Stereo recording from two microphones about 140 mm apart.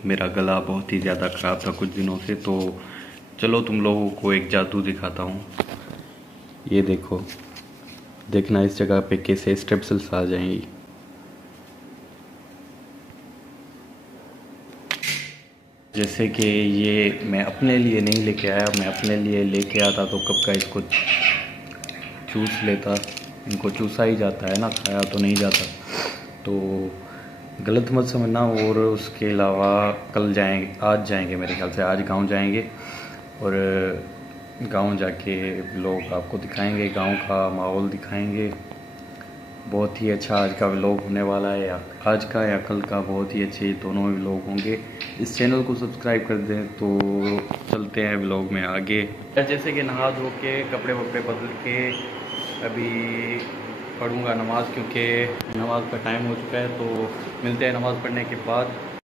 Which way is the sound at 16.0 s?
5° left (ahead or behind).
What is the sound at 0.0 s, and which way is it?
Speech, 10° left (ahead or behind).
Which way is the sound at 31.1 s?
15° left (ahead or behind).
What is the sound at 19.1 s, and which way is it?
Speech, 10° left (ahead or behind).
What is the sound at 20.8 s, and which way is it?
Speech, 10° left (ahead or behind).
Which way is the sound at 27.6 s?
5° left (ahead or behind).